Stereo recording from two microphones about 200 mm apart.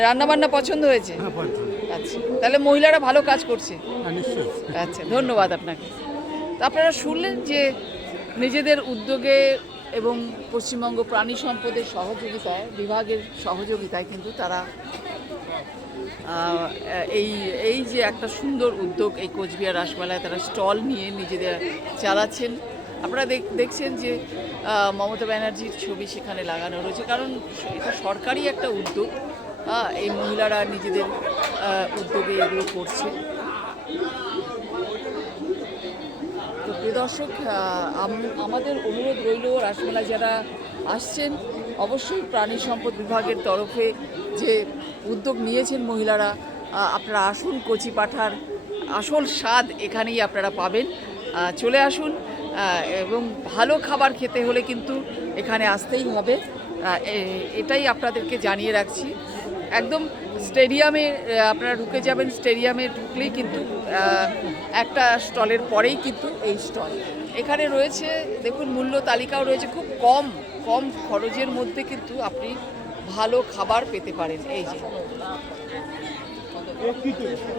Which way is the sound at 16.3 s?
10° right (ahead or behind).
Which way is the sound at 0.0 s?
Centre (ahead or behind).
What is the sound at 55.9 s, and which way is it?
Speech, 25° right (ahead or behind).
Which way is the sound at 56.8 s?
5° right (ahead or behind).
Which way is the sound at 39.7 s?
25° right (ahead or behind).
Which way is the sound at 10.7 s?
20° right (ahead or behind).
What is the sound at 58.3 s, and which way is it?
A man's voice, centre (ahead or behind).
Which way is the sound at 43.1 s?
10° right (ahead or behind).